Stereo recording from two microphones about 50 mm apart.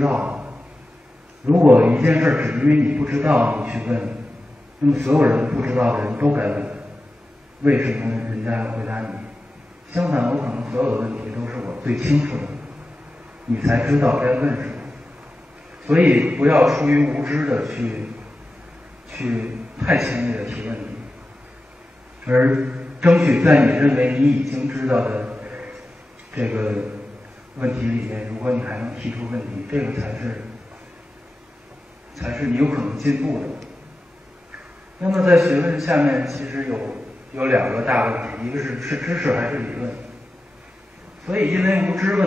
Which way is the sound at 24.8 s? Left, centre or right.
Right.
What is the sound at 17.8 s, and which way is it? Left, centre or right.
Mantra, right.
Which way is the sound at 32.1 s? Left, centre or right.
Centre.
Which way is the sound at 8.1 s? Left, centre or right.
Right.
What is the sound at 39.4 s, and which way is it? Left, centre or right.
A man's voice, right.